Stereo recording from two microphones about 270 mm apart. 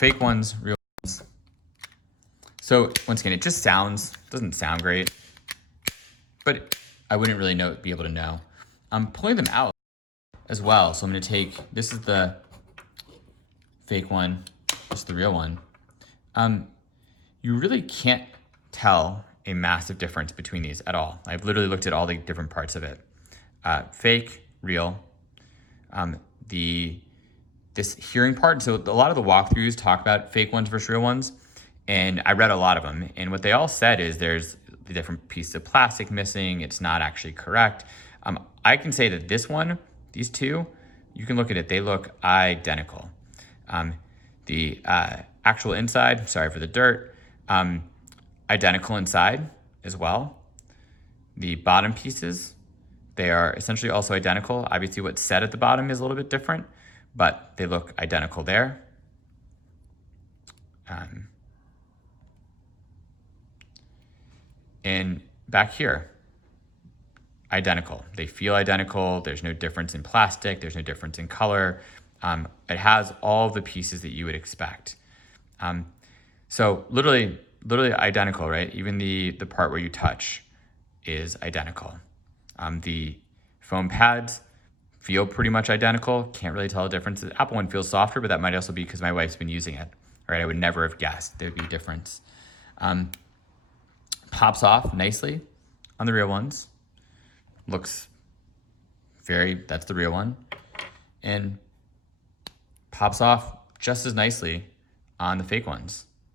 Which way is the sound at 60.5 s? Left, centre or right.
Centre.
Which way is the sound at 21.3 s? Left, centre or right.
Centre.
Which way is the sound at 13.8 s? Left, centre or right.
Left.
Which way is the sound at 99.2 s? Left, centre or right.
Centre.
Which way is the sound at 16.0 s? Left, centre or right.
Centre.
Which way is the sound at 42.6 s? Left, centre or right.
Centre.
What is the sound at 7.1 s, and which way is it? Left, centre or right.
Speech, centre.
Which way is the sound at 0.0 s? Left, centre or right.
Centre.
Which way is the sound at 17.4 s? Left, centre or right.
Centre.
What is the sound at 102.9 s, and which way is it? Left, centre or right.
Speech, centre.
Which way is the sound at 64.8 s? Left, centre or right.
Centre.